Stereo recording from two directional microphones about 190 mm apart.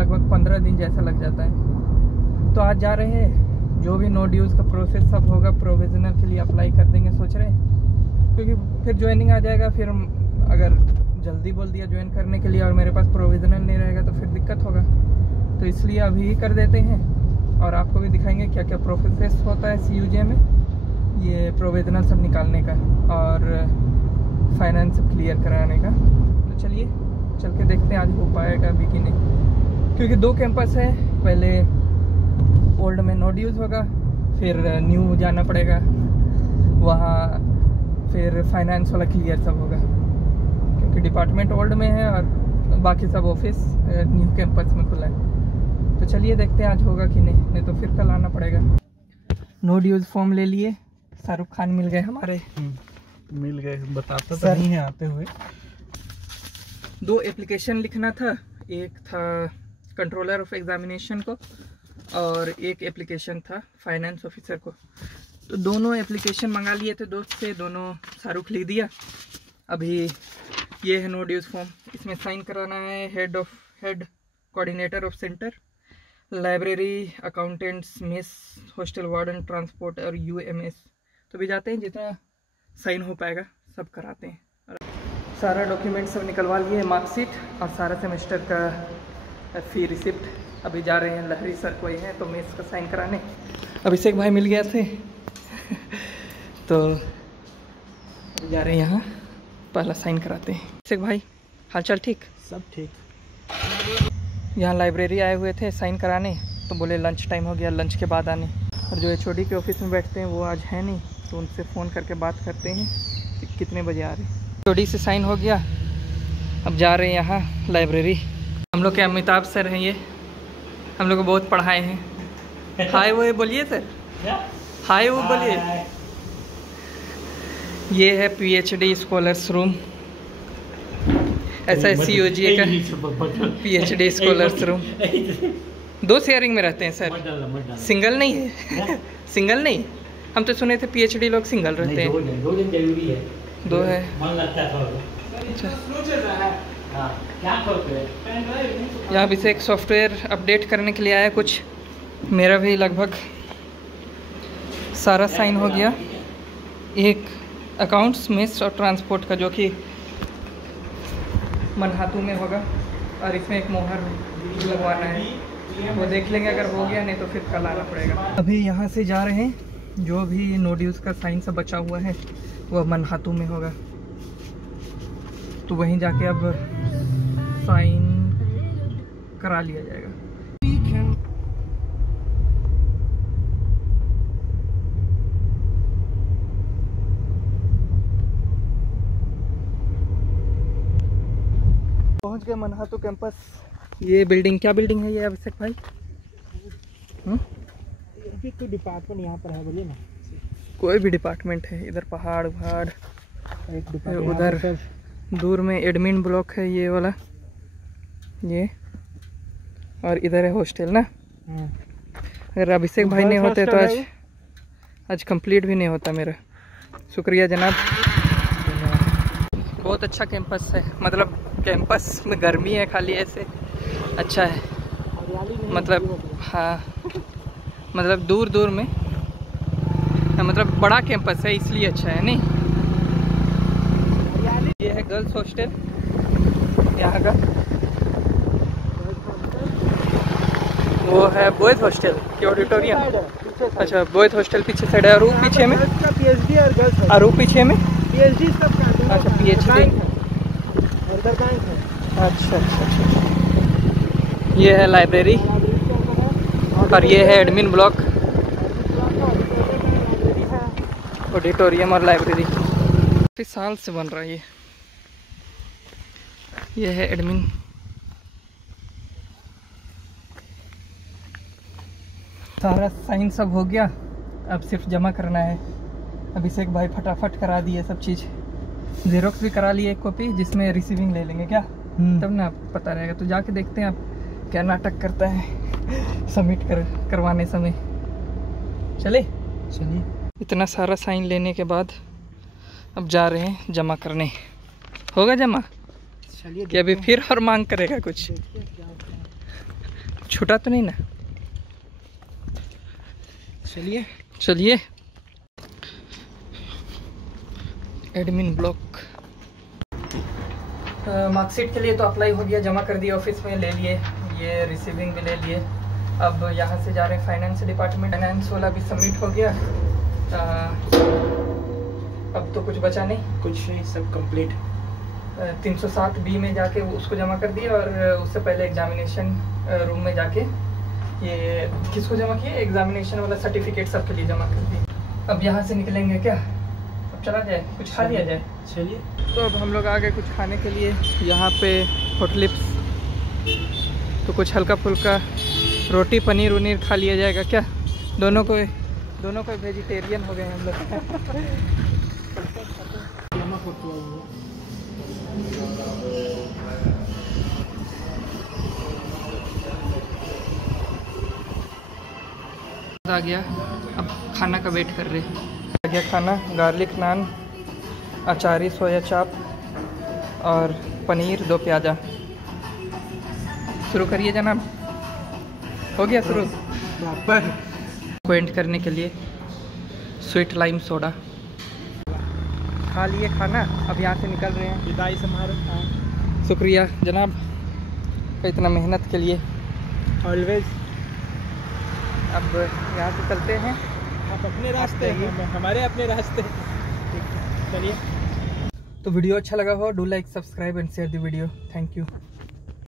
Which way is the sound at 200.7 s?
15° left (ahead or behind).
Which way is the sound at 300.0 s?
10° left (ahead or behind).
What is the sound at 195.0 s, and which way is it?
Speech, 15° left (ahead or behind).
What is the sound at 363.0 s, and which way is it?
Speech, 15° right (ahead or behind).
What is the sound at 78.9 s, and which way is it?
Speech, 5° right (ahead or behind).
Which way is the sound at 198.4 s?
50° left (ahead or behind).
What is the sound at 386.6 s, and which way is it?
Speech, 55° left (ahead or behind).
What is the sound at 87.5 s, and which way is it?
A woman's voice, 10° left (ahead or behind).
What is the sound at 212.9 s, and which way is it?
Speech, 10° left (ahead or behind).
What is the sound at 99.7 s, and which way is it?
Speech, 5° right (ahead or behind).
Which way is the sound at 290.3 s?
5° right (ahead or behind).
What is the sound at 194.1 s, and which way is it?
Speech, 60° left (ahead or behind).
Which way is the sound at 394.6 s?
40° left (ahead or behind).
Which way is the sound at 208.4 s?
15° left (ahead or behind).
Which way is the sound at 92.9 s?
10° left (ahead or behind).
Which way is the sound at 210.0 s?
10° left (ahead or behind).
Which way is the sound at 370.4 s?
Centre (ahead or behind).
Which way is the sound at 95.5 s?
10° right (ahead or behind).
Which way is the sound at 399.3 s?
10° left (ahead or behind).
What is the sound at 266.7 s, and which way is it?
Speech, 5° left (ahead or behind).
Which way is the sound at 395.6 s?
30° left (ahead or behind).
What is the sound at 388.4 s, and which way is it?
Speech, 20° left (ahead or behind).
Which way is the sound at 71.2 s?
5° right (ahead or behind).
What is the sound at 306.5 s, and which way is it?
Vehicle, centre (ahead or behind).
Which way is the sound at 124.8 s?
Centre (ahead or behind).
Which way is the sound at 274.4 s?
5° left (ahead or behind).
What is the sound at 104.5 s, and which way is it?
Speech, 5° left (ahead or behind).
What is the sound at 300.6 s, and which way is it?
Speech, 25° left (ahead or behind).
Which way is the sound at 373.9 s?
Centre (ahead or behind).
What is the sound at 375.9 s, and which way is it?
A man's voice, centre (ahead or behind).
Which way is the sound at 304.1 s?
20° left (ahead or behind).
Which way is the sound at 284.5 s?
Centre (ahead or behind).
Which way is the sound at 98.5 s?
45° left (ahead or behind).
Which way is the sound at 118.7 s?
Centre (ahead or behind).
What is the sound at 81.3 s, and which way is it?
Speech, 5° right (ahead or behind).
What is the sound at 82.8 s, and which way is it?
Speech, 5° right (ahead or behind).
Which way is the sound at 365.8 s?
5° right (ahead or behind).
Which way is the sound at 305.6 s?
5° right (ahead or behind).